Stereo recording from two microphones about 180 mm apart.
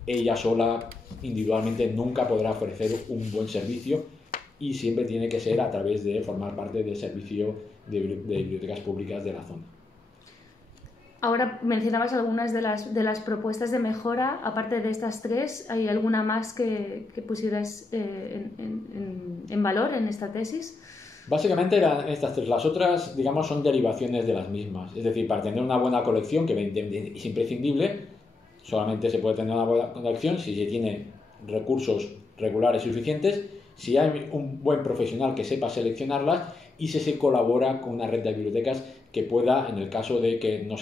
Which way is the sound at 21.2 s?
Centre (ahead or behind).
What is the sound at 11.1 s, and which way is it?
A woman's voice, 20° left (ahead or behind).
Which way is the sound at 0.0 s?
Centre (ahead or behind).